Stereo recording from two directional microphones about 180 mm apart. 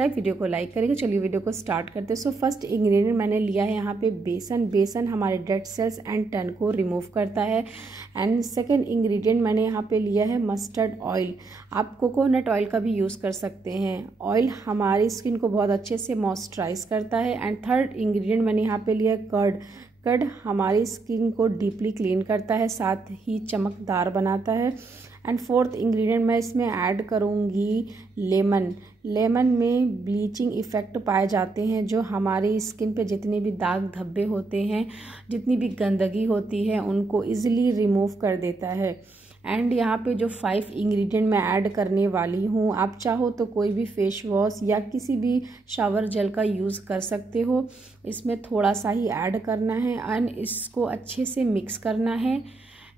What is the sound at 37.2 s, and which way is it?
A woman's voice, 15° right (ahead or behind).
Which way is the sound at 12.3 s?
5° right (ahead or behind).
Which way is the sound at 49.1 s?
15° right (ahead or behind).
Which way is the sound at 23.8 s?
20° right (ahead or behind).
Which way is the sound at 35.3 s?
5° right (ahead or behind).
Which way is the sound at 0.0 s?
5° right (ahead or behind).